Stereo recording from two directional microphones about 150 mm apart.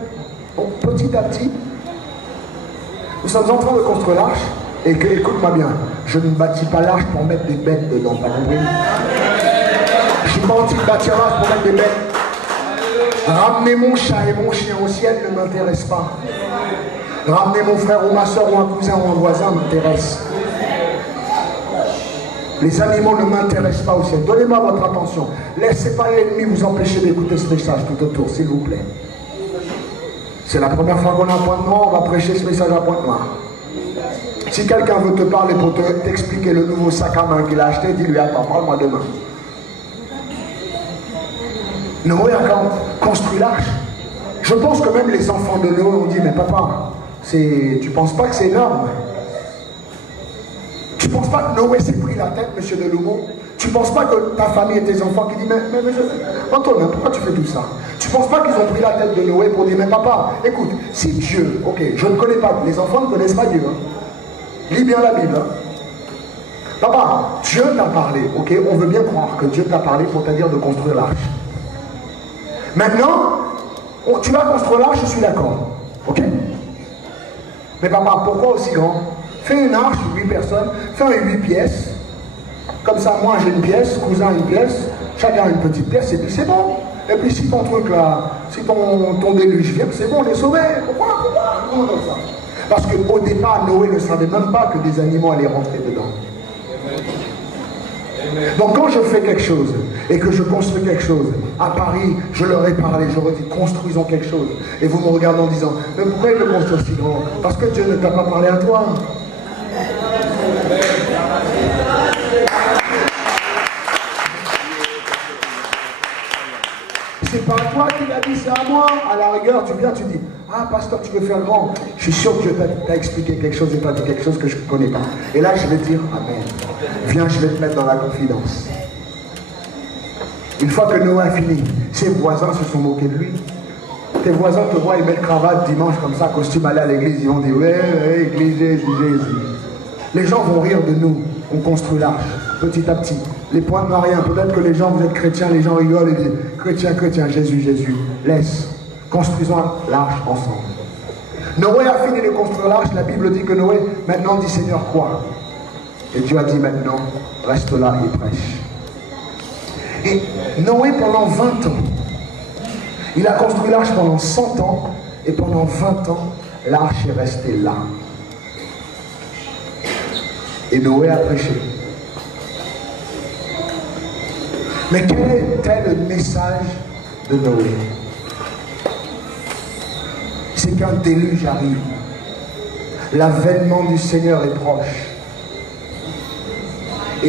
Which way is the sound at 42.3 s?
30° right (ahead or behind).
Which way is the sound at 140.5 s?
25° right (ahead or behind).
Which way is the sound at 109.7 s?
20° right (ahead or behind).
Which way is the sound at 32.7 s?
35° right (ahead or behind).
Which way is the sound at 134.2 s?
35° right (ahead or behind).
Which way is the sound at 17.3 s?
25° right (ahead or behind).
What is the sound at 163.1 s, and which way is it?
A man's voice, 20° right (ahead or behind).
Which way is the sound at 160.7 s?
25° right (ahead or behind).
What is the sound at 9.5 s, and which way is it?
Basketball bounce, 30° right (ahead or behind).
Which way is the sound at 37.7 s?
25° right (ahead or behind).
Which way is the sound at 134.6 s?
25° right (ahead or behind).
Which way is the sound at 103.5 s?
35° right (ahead or behind).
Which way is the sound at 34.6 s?
25° right (ahead or behind).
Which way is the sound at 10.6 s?
20° right (ahead or behind).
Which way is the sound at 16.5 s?
30° right (ahead or behind).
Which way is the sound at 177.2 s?
40° right (ahead or behind).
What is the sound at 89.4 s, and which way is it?
A man's voice, 20° right (ahead or behind).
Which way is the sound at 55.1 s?
35° right (ahead or behind).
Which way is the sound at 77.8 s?
35° right (ahead or behind).